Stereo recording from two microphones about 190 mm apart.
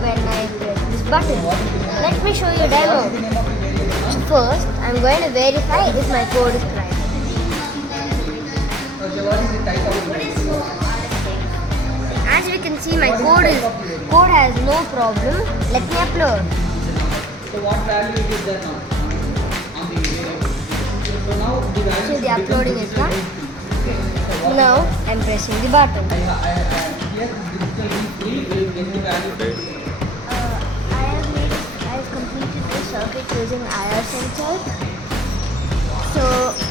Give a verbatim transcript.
when I press this button. Let me show you a demo. So first, I'm going to verify if my code is correct. As you can see, my code is code has no problem. Let me upload. So what value is there now? So now the value. So the uploading is done. Now I'm pressing the button. I, I, I, here will get the value. Uh, I have made I have completed the circuit using I R sensor. So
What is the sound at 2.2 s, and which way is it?
Speech, 25° right (ahead or behind).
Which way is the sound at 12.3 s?
55° right (ahead or behind).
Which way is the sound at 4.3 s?
15° right (ahead or behind).